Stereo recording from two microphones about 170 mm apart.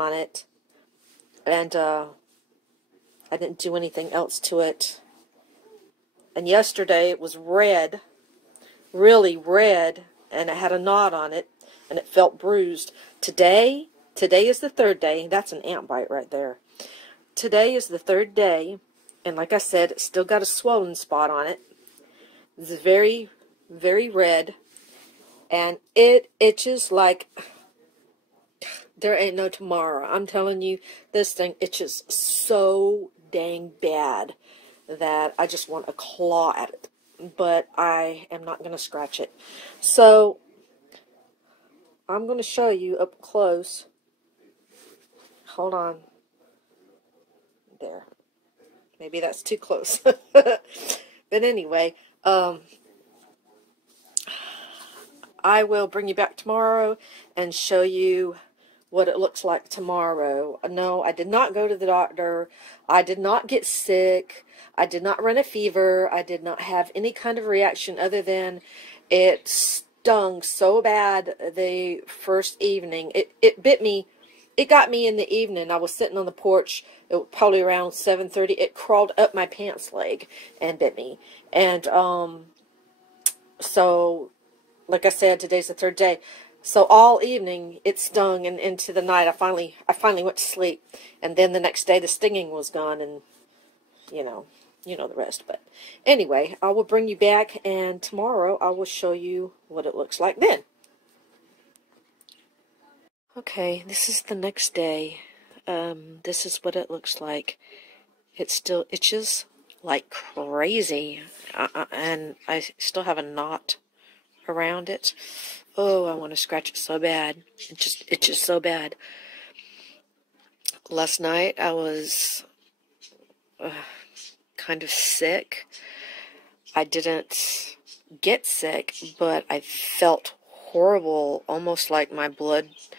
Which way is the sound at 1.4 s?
30° right (ahead or behind).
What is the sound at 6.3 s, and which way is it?
A woman's voice, 35° right (ahead or behind).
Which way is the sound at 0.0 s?
30° right (ahead or behind).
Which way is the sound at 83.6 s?
35° right (ahead or behind).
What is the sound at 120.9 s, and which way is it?
Speech, 20° right (ahead or behind).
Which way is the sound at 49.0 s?
45° right (ahead or behind).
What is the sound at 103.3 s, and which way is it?
Speech, 20° right (ahead or behind).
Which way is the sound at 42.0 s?
35° right (ahead or behind).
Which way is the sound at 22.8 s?
35° right (ahead or behind).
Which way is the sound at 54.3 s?
45° right (ahead or behind).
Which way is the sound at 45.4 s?
30° right (ahead or behind).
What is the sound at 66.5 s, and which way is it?
A woman's voice, 35° right (ahead or behind).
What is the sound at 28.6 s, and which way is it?
A woman's voice, 40° right (ahead or behind).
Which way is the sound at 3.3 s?
35° right (ahead or behind).